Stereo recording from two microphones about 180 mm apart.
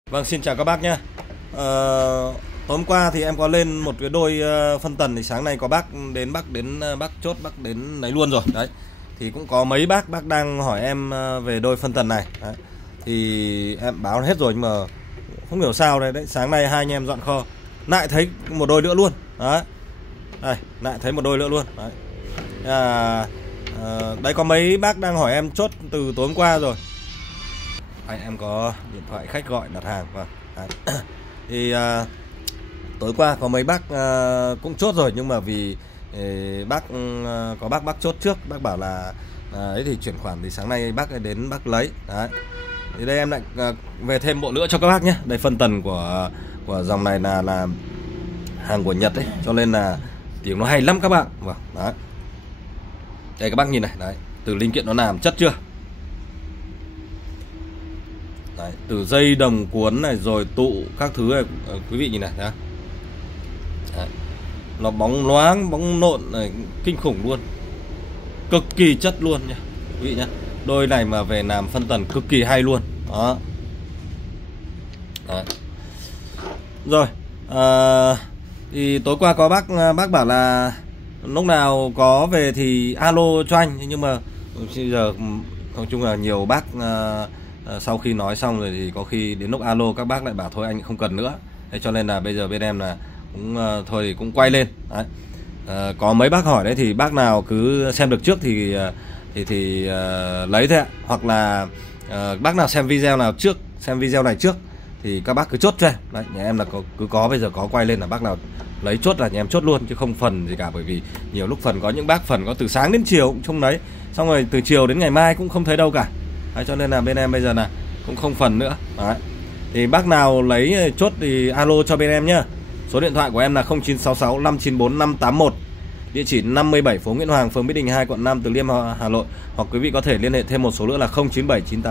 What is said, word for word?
Vâng, xin chào các bác nhé. Ờ, tối hôm qua thì em có lên một cái đôi phân tần, thì sáng nay có bác đến bác đến bác chốt bác đến lấy luôn rồi. Đấy. Thì cũng có mấy bác bác đang hỏi em về đôi phân tần này. Đấy. Thì em báo hết rồi nhưng mà không hiểu sao đây đấy. Sáng nay hai anh em dọn kho lại thấy một đôi nữa luôn. Đấy. Đây, lại thấy một đôi nữa luôn. Đấy. À, à, đây có mấy bác đang hỏi em chốt từ tối hôm qua rồi. Anh em có điện thoại khách gọi đặt hàng. Vâng. Đấy. Thì à, tối qua có mấy bác à, cũng chốt rồi, nhưng mà vì ê, bác à, có bác bác chốt trước, bác bảo là à, ấy thì chuyển khoản thì sáng nay bác đến bác lấy. Đấy. Thì đây em lại à, về thêm bộ nữa cho các bác nhé. Đây phân tần của của dòng này là là hàng của Nhật đấy, cho nên là tiếng nó hay lắm các bạn. Vâng. Đấy. Đây các bác nhìn này, đấy, từ linh kiện nó làm chất chưa? Đấy, từ dây đồng cuốn này rồi tụ các thứ này, quý vị nhìn này nhá. Đấy. Nó bóng loáng, bóng nộn này, kinh khủng luôn. Cực kỳ chất luôn nha, quý vị nhá. Đôi này mà về làm phân tần cực kỳ hay luôn. Đó. Đấy. Rồi, à, thì tối qua có bác bác bảo là lúc nào có về thì alo cho anh, nhưng mà bây giờ nói chung là nhiều bác uh, sau khi nói xong rồi thì có khi đến lúc alo các bác lại bảo thôi anh không cần nữa. Thế cho nên là bây giờ bên em là cũng uh, thôi thì cũng quay lên. Đấy. Uh, có mấy bác hỏi đấy thì bác nào cứ xem được trước thì uh, thì thì uh, lấy thôi ạ. Hoặc là uh, bác nào xem video nào trước, xem video này trước thì các bác cứ chốt cho em. Đấy, nhà em là có, cứ có bây giờ có quay lên là bác nào lấy chốt là nhà em chốt luôn, chứ không phần gì cả. Bởi vì nhiều lúc phần có những bác phần có từ sáng đến chiều cũng không lấy, xong rồi từ chiều đến ngày mai cũng không thấy đâu cả. Đấy, cho nên là bên em bây giờ là cũng không phần nữa. Đấy. Thì bác nào lấy chốt thì alo cho bên em nhá. Số điện thoại của em là không chín sáu sáu năm chín bốn năm tám một. Địa chỉ năm mươi bảy phố Nguyễn Hoàng, phường Mỹ Đình hai, quận Nam Từ Liêm, Hà Nội. Hoặc quý vị có thể liên hệ thêm một số nữa là không chín bảy chín tám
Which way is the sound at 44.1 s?
15° left (ahead or behind).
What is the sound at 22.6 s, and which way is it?
Speech, 10° left (ahead or behind).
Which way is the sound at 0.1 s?
10° left (ahead or behind).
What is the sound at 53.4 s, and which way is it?
Speech, 5° left (ahead or behind).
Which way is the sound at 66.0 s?
5° left (ahead or behind).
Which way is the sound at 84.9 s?
10° left (ahead or behind).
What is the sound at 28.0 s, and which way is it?
Speech, 5° left (ahead or behind).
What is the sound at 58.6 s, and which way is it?
Speech, 10° left (ahead or behind).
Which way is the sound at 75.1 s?
5° left (ahead or behind).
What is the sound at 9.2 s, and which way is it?
Speech, 15° left (ahead or behind).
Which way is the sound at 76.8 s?
10° left (ahead or behind).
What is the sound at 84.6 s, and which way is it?
Speech, centre (ahead or behind).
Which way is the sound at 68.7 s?
5° left (ahead or behind).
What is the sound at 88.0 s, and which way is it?
Speech, 10° left (ahead or behind).